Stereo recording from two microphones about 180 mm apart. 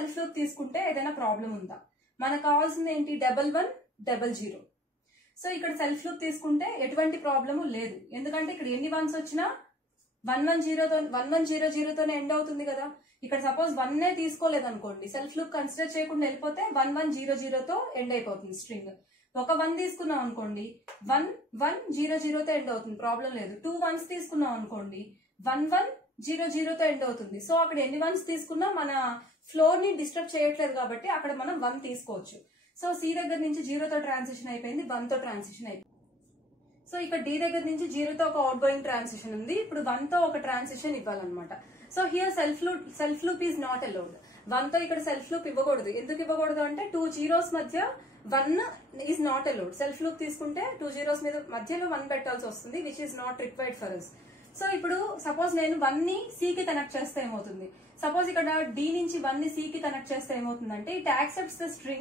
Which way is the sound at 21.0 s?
15° left (ahead or behind).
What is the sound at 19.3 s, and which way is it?
A woman's voice, 15° left (ahead or behind).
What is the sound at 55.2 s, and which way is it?
A woman's voice, 15° left (ahead or behind).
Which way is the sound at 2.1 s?
20° left (ahead or behind).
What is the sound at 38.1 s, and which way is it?
A woman's voice, 10° left (ahead or behind).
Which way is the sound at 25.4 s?
15° left (ahead or behind).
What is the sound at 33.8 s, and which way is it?
A woman's voice, 15° left (ahead or behind).